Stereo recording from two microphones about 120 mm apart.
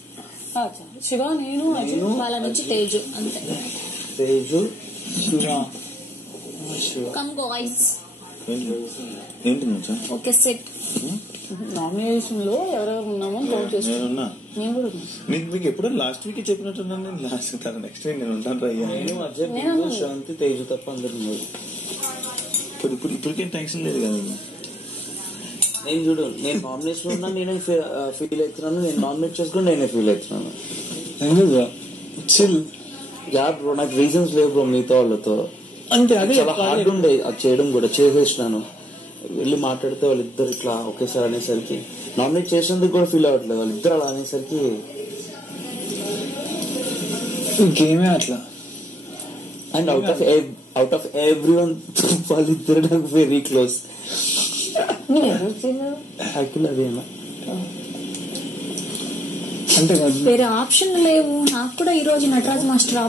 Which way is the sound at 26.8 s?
15° left (ahead or behind).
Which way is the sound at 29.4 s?
15° left (ahead or behind).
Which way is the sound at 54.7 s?
15° left (ahead or behind).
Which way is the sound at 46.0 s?
15° left (ahead or behind).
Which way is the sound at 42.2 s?
20° left (ahead or behind).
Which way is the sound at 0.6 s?
20° left (ahead or behind).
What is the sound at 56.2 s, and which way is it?
Speech, 15° left (ahead or behind).